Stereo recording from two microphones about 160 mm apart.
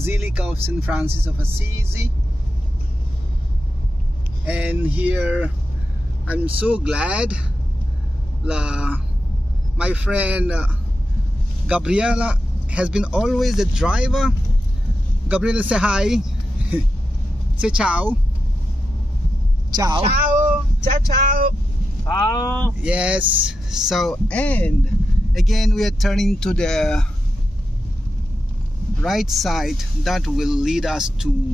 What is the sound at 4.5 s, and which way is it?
Speech, 10° right (ahead or behind).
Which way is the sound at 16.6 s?
5° right (ahead or behind).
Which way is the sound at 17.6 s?
5° right (ahead or behind).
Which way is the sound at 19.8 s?
25° right (ahead or behind).